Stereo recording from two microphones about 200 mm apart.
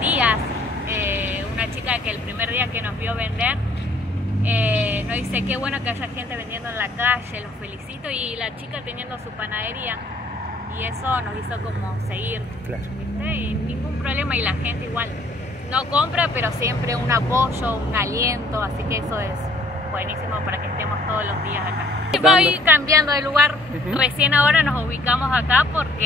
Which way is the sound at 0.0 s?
10° right (ahead or behind).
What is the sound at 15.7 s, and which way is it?
Speech, 5° right (ahead or behind).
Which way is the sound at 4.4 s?
10° right (ahead or behind).